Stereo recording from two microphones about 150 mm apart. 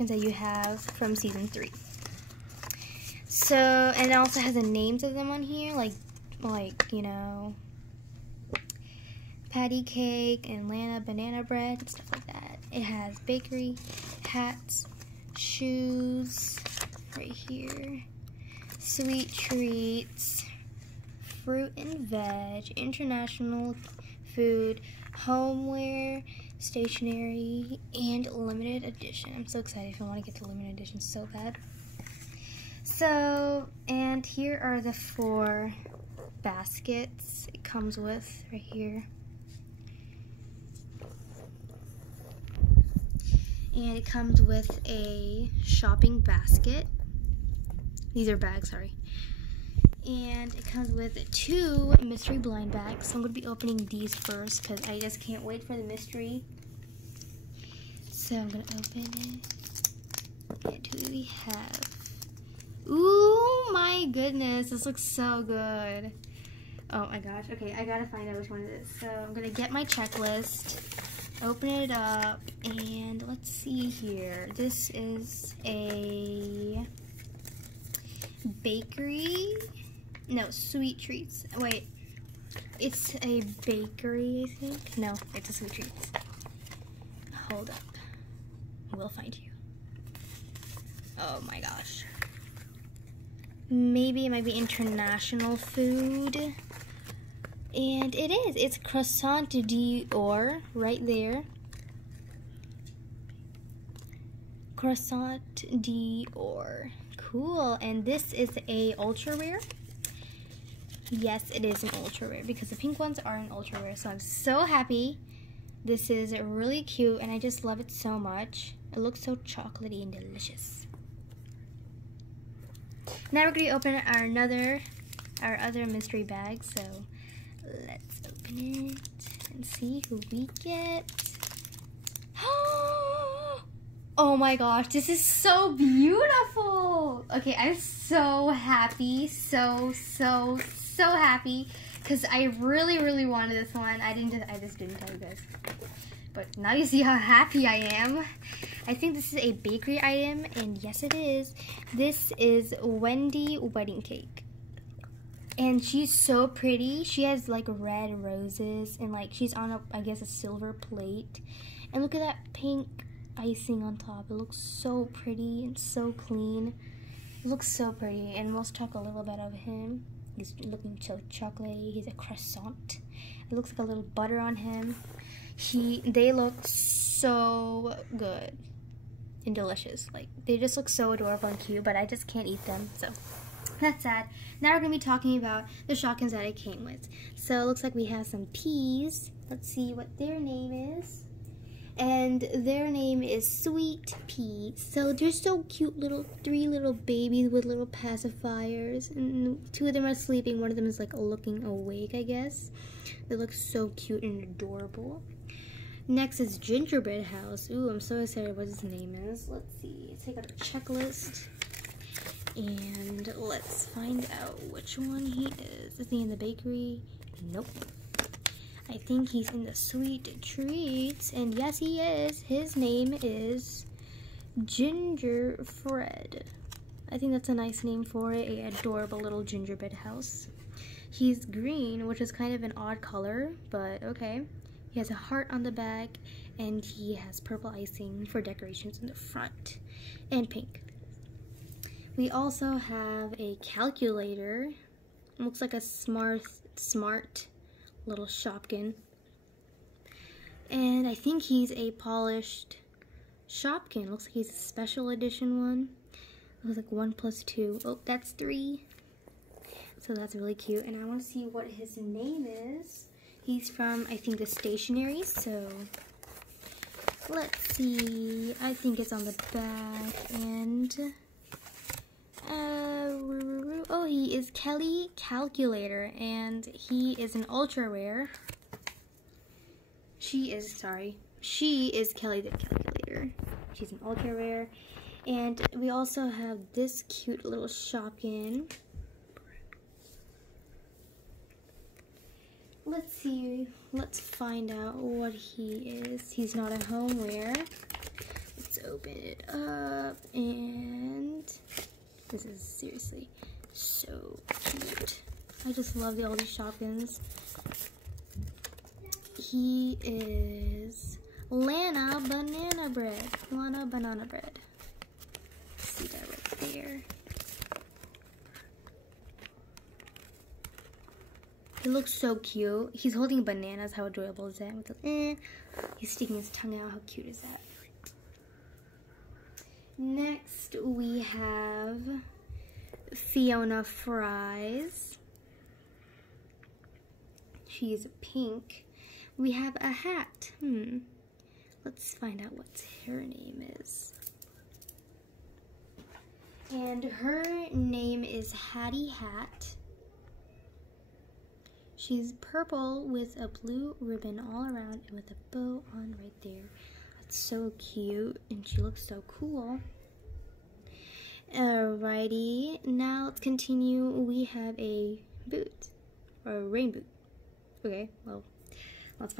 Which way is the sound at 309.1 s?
45° right (ahead or behind).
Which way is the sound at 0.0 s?
65° right (ahead or behind).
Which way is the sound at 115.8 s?
50° right (ahead or behind).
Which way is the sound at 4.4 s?
65° right (ahead or behind).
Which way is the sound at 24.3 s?
45° right (ahead or behind).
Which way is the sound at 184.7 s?
60° right (ahead or behind).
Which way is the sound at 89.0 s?
50° right (ahead or behind).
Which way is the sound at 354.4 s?
20° right (ahead or behind).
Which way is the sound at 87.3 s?
50° right (ahead or behind).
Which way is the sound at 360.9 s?
45° right (ahead or behind).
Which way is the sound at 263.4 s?
50° right (ahead or behind).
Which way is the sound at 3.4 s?
70° right (ahead or behind).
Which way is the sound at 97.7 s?
45° right (ahead or behind).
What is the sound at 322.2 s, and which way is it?
Speech, 35° right (ahead or behind).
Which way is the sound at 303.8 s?
35° right (ahead or behind).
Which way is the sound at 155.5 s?
60° right (ahead or behind).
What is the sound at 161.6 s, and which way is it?
A woman's voice, 45° right (ahead or behind).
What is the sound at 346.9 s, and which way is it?
A child's voice, 55° right (ahead or behind).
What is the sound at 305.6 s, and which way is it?
Speech, 35° right (ahead or behind).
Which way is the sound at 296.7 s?
25° right (ahead or behind).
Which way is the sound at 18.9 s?
55° right (ahead or behind).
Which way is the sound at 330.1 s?
65° right (ahead or behind).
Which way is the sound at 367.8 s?
40° right (ahead or behind).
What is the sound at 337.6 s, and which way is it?
A woman's voice, 50° right (ahead or behind).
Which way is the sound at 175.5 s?
85° right.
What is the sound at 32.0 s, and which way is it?
A woman's voice, 60° right (ahead or behind).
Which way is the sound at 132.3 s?
45° right (ahead or behind).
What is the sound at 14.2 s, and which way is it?
Speech, 55° right (ahead or behind).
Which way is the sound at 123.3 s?
80° right.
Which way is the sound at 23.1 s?
50° right (ahead or behind).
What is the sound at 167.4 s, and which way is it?
A woman's voice, 75° right (ahead or behind).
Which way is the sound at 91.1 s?
45° right (ahead or behind).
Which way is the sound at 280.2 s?
40° right (ahead or behind).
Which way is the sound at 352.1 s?
40° right (ahead or behind).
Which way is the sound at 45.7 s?
40° right (ahead or behind).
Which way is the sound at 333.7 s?
15° right (ahead or behind).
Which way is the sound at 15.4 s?
55° right (ahead or behind).